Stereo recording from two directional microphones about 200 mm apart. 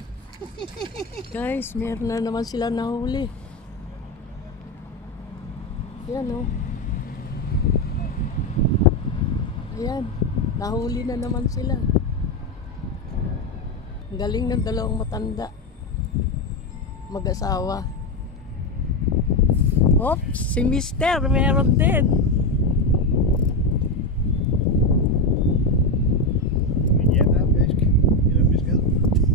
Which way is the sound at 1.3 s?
10° left (ahead or behind).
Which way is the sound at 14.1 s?
20° left (ahead or behind).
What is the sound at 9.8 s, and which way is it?
Speech, 20° left (ahead or behind).